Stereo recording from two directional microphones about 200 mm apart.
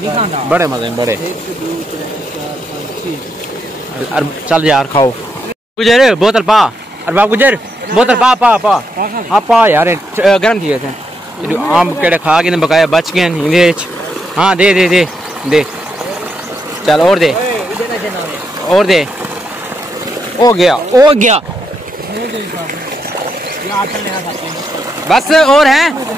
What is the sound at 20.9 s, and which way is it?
Speech, 20° right (ahead or behind).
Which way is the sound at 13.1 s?
Centre (ahead or behind).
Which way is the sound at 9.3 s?
5° right (ahead or behind).